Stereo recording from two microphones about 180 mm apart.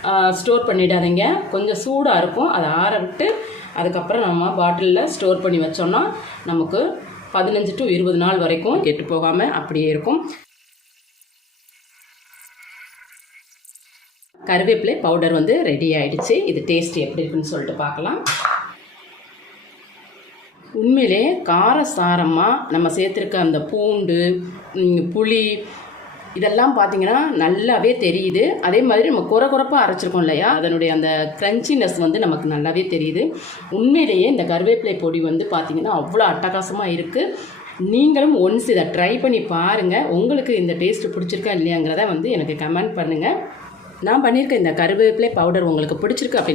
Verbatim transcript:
Store பண்ணிடாதீங்க. கொஞ்சம் சூடாக இருக்கும், அதை ஆற விட்டு அதுக்கப்புறம் நம்ம பாட்டிலில் ஸ்டோர் பண்ணி வச்சோம்னா நமக்கு பதினஞ்சு டு இருபது நாள் வரைக்கும் கெட்டு போகாமல் அப்படியே இருக்கும். கருவேப்பிலை பவுடர் வந்து ரெடி ஆகிடுச்சு. இது டேஸ்ட் எப்படி இருக்குன்னு சொல்லிட்டு பார்க்கலாம். உண்மையிலே காரசாரமாக நம்ம சேர்த்துருக்க அந்த பூண்டு, புளி இதெல்லாம் பார்த்திங்கன்னா நல்லாவே தெரியுது. அதே மாதிரி நம்ம குறை குறைப்பாக அரைச்சிருக்கோம் இல்லையா, அதனுடைய அந்த க்ரன்ச்சினஸ் வந்து நமக்கு நல்லாவே தெரியுது. உண்மையிலேயே இந்த கருவேப்பிலை பொடி வந்து பார்த்திங்கன்னா அவ்வளோ அட்டகாசமாக இருக்குது. நீங்களும் ஒன்ஸ் இதை ட்ரை பண்ணி பாருங்கள். உங்களுக்கு இந்த டேஸ்ட்டு பிடிச்சிருக்கா இல்லையாங்கிறத வந்து எனக்கு கமெண்ட் பண்ணுங்கள். நான் பண்ணியிருக்க இந்த கருவேப்பிலை பவுடர் உங்களுக்கு பிடிச்சிருக்கு அப்படின்னு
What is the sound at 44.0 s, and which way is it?
A woman's voice, 55° left (ahead or behind).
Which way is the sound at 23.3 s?
45° left (ahead or behind).